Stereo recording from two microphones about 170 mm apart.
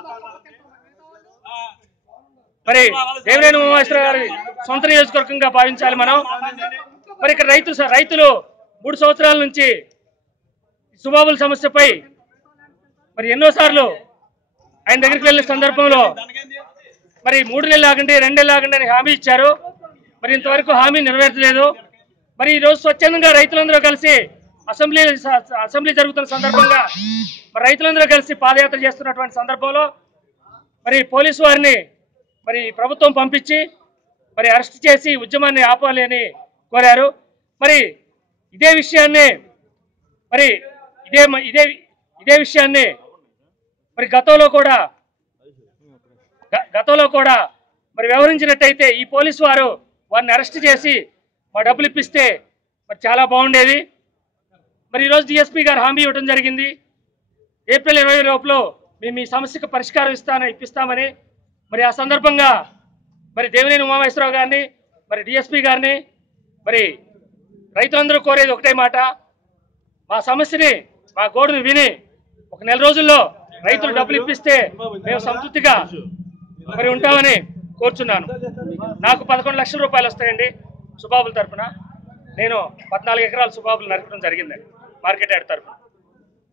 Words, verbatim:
మరి దేవినేని ఉమామహేశ్వర గారి సొంత నియోజకవర్గంగా భావించాలి మనం. మరి ఇక్కడ రైతులు రైతులు మూడు సంవత్సరాల నుంచి సుబాబుల సమస్యపై మరి ఎన్నోసార్లు ఆయన దగ్గరికి వెళ్ళిన సందర్భంలో మరి మూడు నెలలు ఆగండి రెండు నెలలు ఆగండి అని హామీ ఇచ్చారు. మరి ఇంతవరకు హామీ నెరవేర్చలేదు. మరి ఈరోజు స్వచ్ఛందంగా రైతులందరూ కలిసి అసెంబ్లీ అసెంబ్లీ జరుగుతున్న సందర్భంగా మరి రైతులందరూ కలిసి పాదయాత్ర చేస్తున్నటువంటి సందర్భంలో మరి పోలీసు వారిని మరి ప్రభుత్వం పంపించి మరి అరెస్ట్ చేసి ఉద్యమాన్ని ఆపాలి అని కోరారు. మరి ఇదే విషయాన్ని మరి ఇదే ఇదే ఇదే విషయాన్ని మరి గతంలో కూడా గతంలో కూడా మరి వ్యవహరించినట్టయితే ఈ పోలీసు వారు వారిని అరెస్ట్ చేసి మా డబ్బులు ఇప్పిస్తే మరి చాలా బాగుండేది. మరి ఈరోజు డిఎస్పీ గారు హామీ ఇవ్వడం జరిగింది, ఏప్రిల్ ఇరవై లోపల మేము ఈ సమస్యకు పరిష్కారం ఇస్తామని ఇప్పిస్తామని. మరి ఆ సందర్భంగా మరి దేవినేని ఉమామహేశ్వరరావు గారిని మరి డిఎస్పీ గారిని మరి రైతులందరూ కోరేది ఒకటే మాట, మా సమస్యని మా గోడును విని ఒక నెల రోజుల్లో రైతులు డబ్బులు ఇప్పిస్తే మేము సంతృప్తిగా మరి ఉంటామని కోరుచున్నాను. నాకు పదకొండు లక్షల రూపాయలు వస్తాయండి సుబాబుల తరఫున. నేను పద్నాలుగు ఎకరాల సుబాబులు నరకడం జరిగిందండి మార్కెట్ యార్డ్ తరఫున.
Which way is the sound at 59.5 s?
10° left (ahead or behind).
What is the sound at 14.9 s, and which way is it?
A man's voice, 10° left (ahead or behind).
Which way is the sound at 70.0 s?
15° left (ahead or behind).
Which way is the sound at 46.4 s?
10° left (ahead or behind).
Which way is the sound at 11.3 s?
10° left (ahead or behind).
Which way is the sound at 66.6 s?
10° left (ahead or behind).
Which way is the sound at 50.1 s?
15° left (ahead or behind).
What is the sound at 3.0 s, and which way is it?
A man's voice, 10° left (ahead or behind).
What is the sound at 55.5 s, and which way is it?
A man's voice, 15° left (ahead or behind).